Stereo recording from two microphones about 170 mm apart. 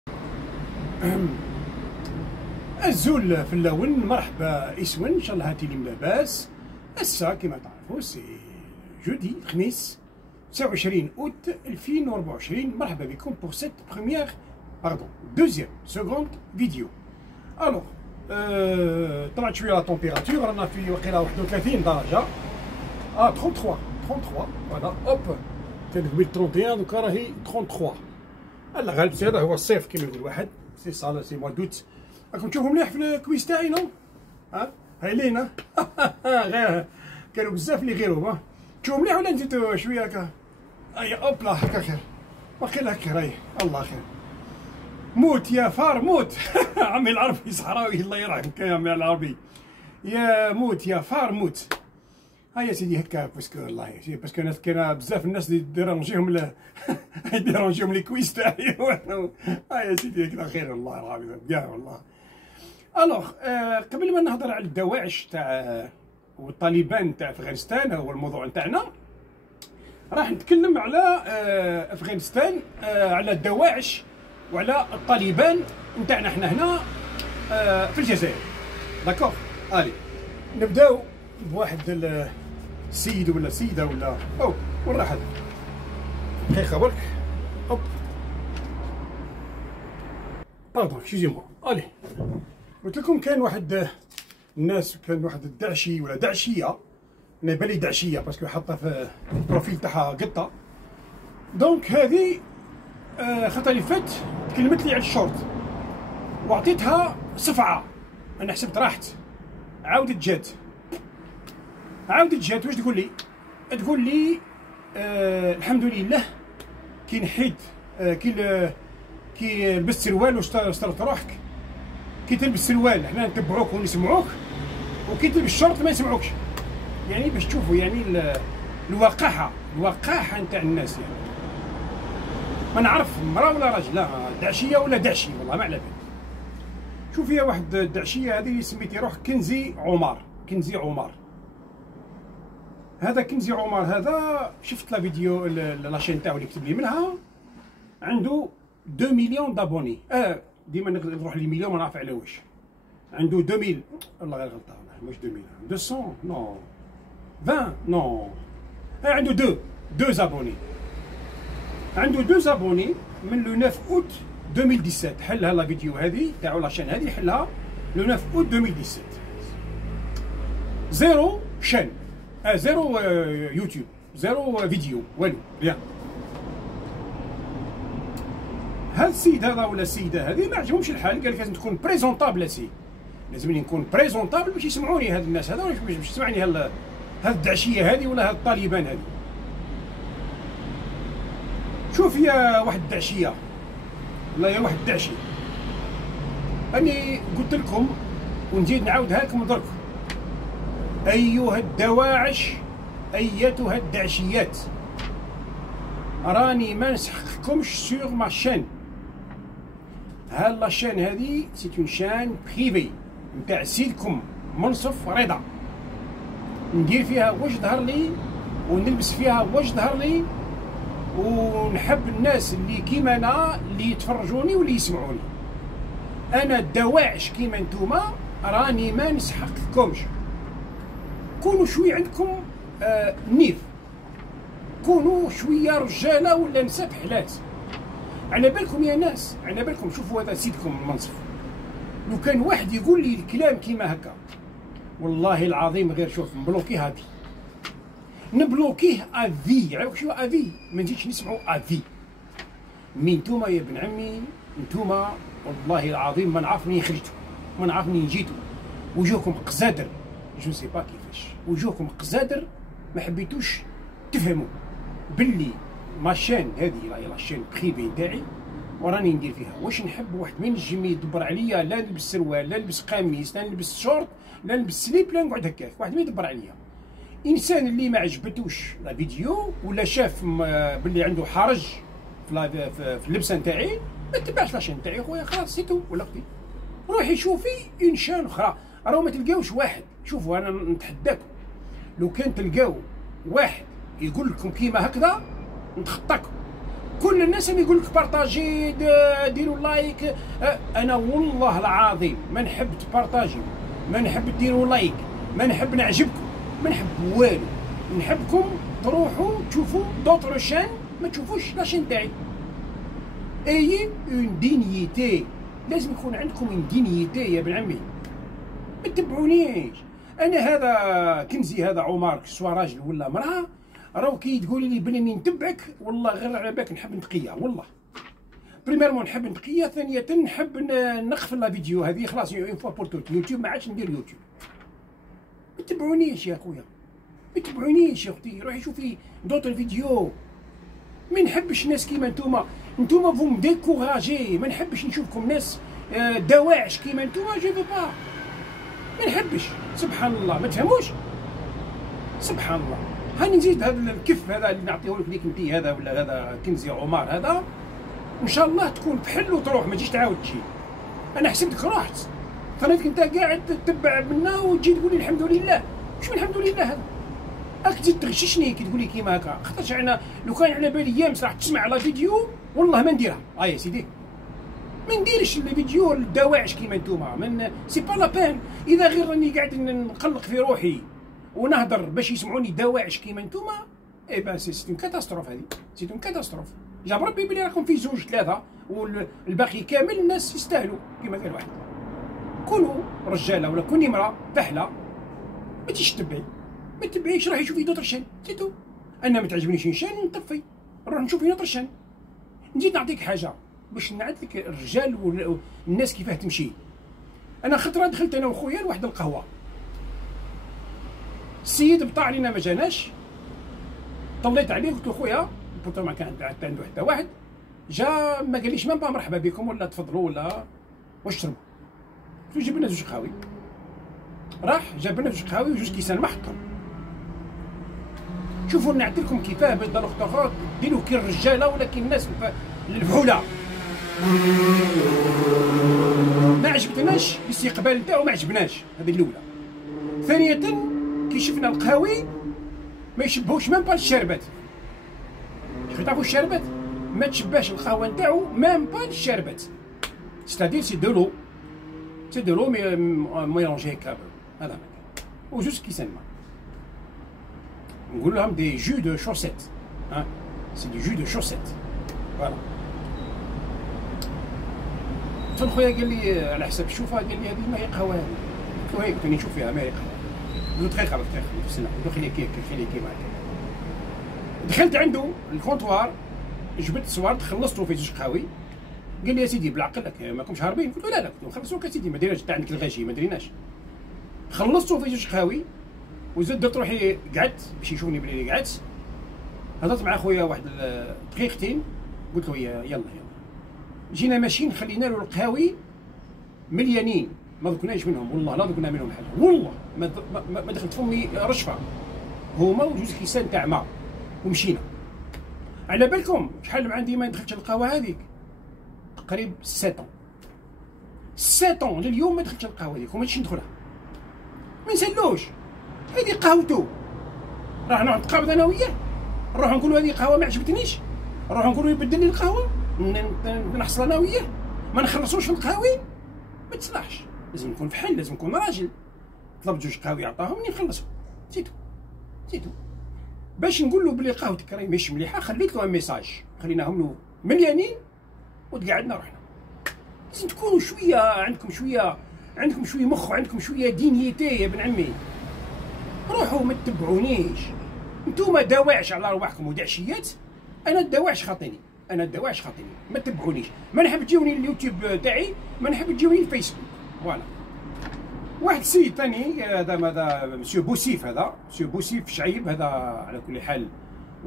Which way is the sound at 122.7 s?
15° right (ahead or behind).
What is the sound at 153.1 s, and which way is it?
A man's voice, 20° right (ahead or behind).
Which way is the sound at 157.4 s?
20° right (ahead or behind).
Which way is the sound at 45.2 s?
15° right (ahead or behind).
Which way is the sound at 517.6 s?
20° right (ahead or behind).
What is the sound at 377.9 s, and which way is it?
Speech, 20° right (ahead or behind).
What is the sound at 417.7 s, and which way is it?
Speech, 20° right (ahead or behind).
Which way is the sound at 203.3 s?
20° right (ahead or behind).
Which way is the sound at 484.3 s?
20° right (ahead or behind).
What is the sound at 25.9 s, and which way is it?
Speech, 20° right (ahead or behind).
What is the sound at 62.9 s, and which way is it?
Speech, 20° right (ahead or behind).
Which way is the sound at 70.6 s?
15° right (ahead or behind).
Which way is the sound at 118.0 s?
15° right (ahead or behind).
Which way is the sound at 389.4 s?
20° right (ahead or behind).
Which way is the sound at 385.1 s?
15° right (ahead or behind).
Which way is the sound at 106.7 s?
20° right (ahead or behind).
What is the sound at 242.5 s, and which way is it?
Speech, 20° right (ahead or behind).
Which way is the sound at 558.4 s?
20° right (ahead or behind).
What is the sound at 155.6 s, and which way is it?
A man's voice, 20° right (ahead or behind).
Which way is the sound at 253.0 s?
20° right (ahead or behind).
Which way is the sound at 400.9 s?
20° right (ahead or behind).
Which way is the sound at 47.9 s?
20° right (ahead or behind).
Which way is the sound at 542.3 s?
20° right (ahead or behind).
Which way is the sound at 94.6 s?
15° right (ahead or behind).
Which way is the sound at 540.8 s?
20° right (ahead or behind).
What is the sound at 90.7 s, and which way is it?
Speech, 15° right (ahead or behind).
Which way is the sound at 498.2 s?
20° right (ahead or behind).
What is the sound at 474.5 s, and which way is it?
Speech, 20° right (ahead or behind).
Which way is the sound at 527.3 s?
20° right (ahead or behind).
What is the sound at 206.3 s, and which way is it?
Speech, 20° right (ahead or behind).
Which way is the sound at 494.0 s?
20° right (ahead or behind).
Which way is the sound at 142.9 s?
20° right (ahead or behind).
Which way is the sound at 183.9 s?
20° right (ahead or behind).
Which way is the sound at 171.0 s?
20° right (ahead or behind).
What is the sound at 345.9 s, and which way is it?
Speech, 20° right (ahead or behind).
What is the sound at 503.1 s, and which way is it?
A woman's voice, 15° right (ahead or behind).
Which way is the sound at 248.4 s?
20° right (ahead or behind).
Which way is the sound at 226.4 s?
20° right (ahead or behind).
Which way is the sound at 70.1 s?
20° right (ahead or behind).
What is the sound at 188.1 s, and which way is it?
Speech, 20° right (ahead or behind).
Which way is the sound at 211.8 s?
20° right (ahead or behind).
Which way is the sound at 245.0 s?
20° right (ahead or behind).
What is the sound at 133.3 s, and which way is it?
A man's voice, 15° right (ahead or behind).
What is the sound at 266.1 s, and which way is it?
Speech, 20° right (ahead or behind).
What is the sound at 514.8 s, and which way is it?
Speech, 20° right (ahead or behind).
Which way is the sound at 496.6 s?
20° right (ahead or behind).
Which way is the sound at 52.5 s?
20° right (ahead or behind).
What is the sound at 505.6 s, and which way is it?
Speech, 20° right (ahead or behind).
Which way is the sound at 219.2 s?
20° right (ahead or behind).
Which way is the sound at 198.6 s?
20° right (ahead or behind).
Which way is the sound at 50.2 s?
15° right (ahead or behind).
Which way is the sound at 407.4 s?
20° right (ahead or behind).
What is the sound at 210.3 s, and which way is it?
Speech, 20° right (ahead or behind).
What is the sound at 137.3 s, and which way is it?
A man's voice, 20° right (ahead or behind).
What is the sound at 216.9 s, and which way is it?
Speech, 20° right (ahead or behind).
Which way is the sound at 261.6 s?
20° right (ahead or behind).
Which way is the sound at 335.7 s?
20° right (ahead or behind).